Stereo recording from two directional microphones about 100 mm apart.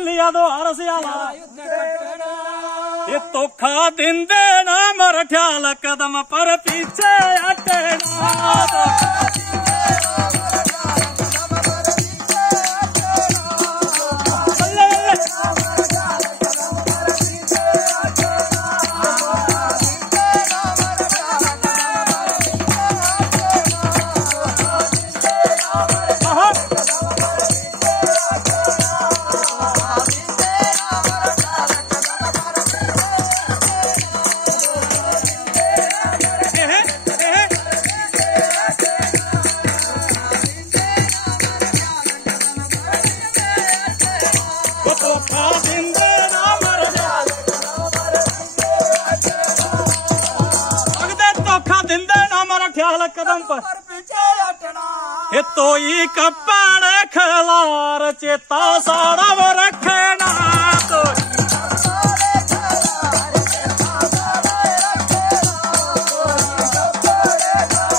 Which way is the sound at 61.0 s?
25° right (ahead or behind).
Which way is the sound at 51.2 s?
Centre (ahead or behind).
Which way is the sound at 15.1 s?
30° right (ahead or behind).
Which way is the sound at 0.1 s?
15° left (ahead or behind).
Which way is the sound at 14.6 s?
Centre (ahead or behind).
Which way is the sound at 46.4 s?
20° left (ahead or behind).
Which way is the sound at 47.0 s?
Centre (ahead or behind).